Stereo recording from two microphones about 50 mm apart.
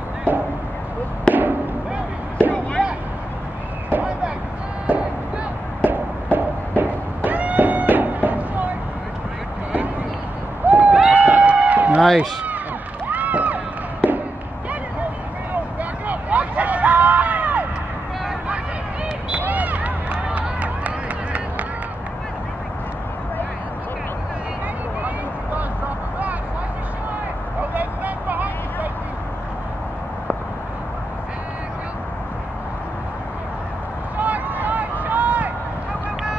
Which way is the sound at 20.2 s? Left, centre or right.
Right.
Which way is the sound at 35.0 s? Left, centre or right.
Right.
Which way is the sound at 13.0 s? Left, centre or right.
Right.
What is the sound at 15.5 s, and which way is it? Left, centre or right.
Hubbub, right.